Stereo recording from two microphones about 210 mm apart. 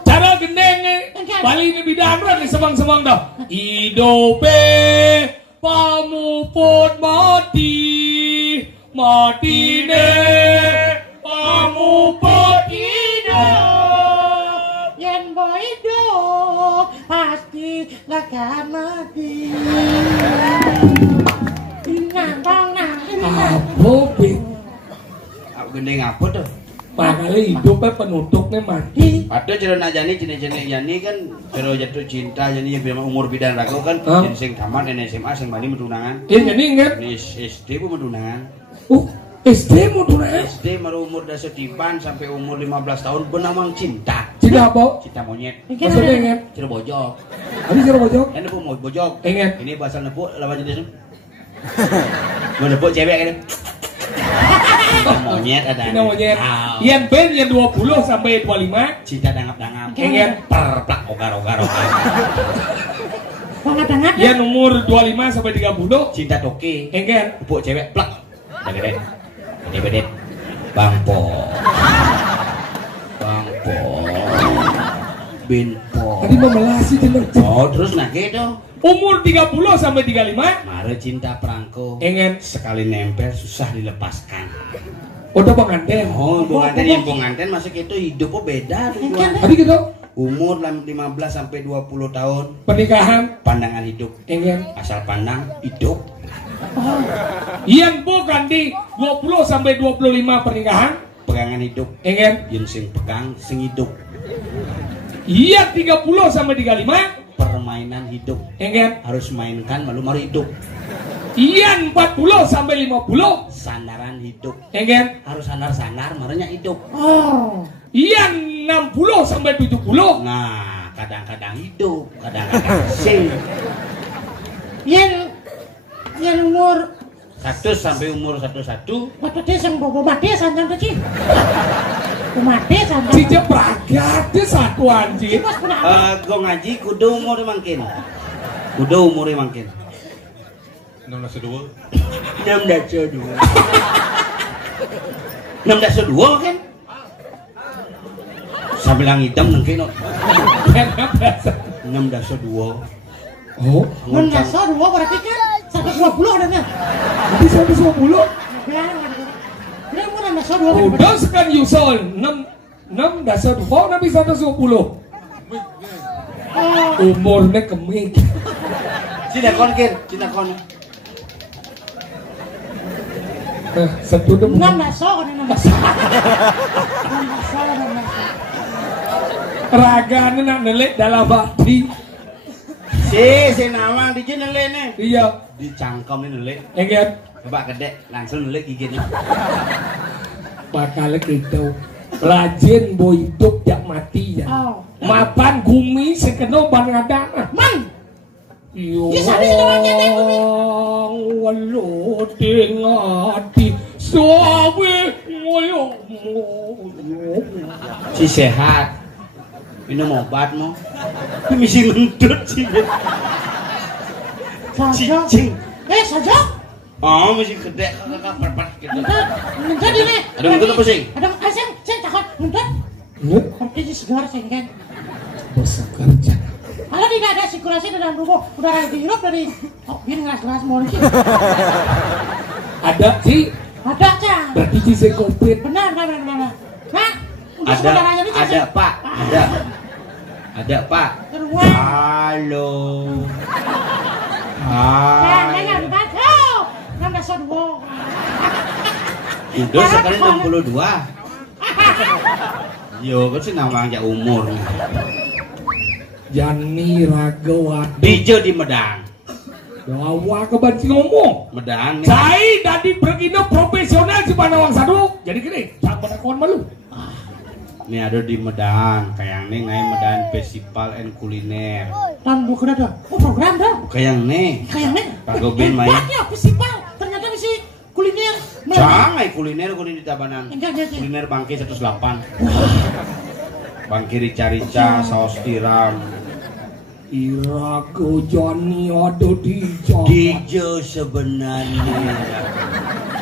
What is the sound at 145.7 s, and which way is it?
A man's voice, 30° right (ahead or behind).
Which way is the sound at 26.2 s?
25° right (ahead or behind).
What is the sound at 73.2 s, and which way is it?
Music, 25° right (ahead or behind).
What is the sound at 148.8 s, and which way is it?
A man's voice, 30° right (ahead or behind).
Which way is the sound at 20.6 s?
50° right (ahead or behind).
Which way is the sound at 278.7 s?
30° right (ahead or behind).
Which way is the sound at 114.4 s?
30° right (ahead or behind).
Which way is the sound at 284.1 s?
30° right (ahead or behind).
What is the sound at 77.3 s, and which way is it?
Speech, 30° right (ahead or behind).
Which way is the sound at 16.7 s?
25° right (ahead or behind).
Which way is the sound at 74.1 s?
Centre (ahead or behind).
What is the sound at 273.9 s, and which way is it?
Speech, 30° right (ahead or behind).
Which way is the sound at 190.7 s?
30° right (ahead or behind).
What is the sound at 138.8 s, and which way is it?
A woman's voice, 30° right (ahead or behind).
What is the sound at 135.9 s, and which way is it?
A man's voice, 30° right (ahead or behind).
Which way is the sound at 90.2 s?
30° right (ahead or behind).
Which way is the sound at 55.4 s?
30° right (ahead or behind).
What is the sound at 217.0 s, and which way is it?
Speech, 30° right (ahead or behind).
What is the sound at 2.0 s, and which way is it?
Speech, 25° right (ahead or behind).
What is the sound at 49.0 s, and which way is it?
Speech, 30° right (ahead or behind).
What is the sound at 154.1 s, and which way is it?
A woman's voice, 30° right (ahead or behind).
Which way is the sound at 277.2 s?
30° right (ahead or behind).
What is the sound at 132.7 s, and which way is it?
Speech, 30° right (ahead or behind).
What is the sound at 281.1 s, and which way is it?
Speech, 30° right (ahead or behind).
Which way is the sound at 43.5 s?
25° right (ahead or behind).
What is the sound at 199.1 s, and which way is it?
A man's voice, 30° right (ahead or behind).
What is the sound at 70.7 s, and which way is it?
Speech, 30° right (ahead or behind).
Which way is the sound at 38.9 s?
25° right (ahead or behind).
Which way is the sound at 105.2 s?
30° right (ahead or behind).